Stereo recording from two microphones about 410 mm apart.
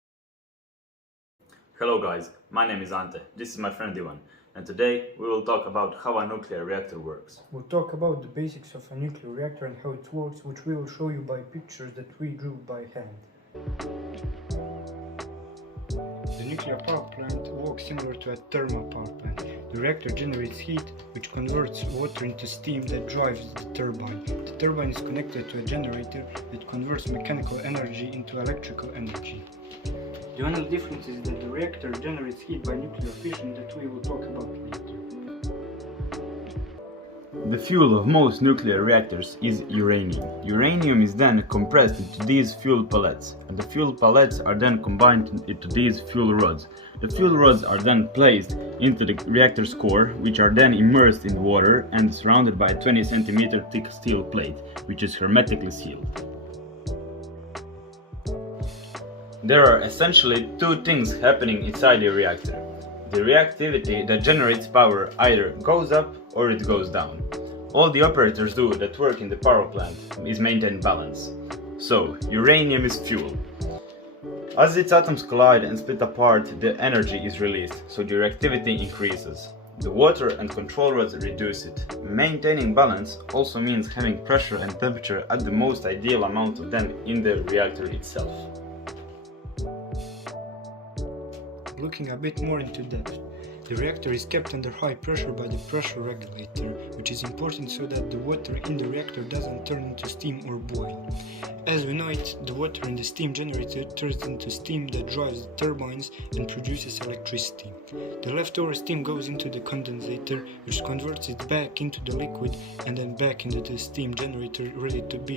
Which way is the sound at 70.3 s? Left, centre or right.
Centre.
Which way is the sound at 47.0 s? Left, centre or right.
Centre.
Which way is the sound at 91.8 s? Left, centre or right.
Right.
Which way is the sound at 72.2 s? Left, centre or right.
Centre.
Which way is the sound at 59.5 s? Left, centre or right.
Centre.